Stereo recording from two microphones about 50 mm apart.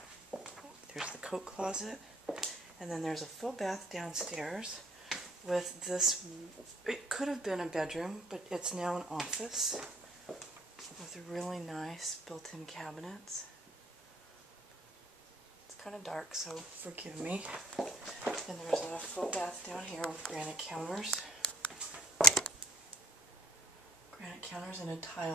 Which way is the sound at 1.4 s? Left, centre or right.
Centre.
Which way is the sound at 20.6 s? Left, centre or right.
Centre.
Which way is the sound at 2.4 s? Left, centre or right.
Centre.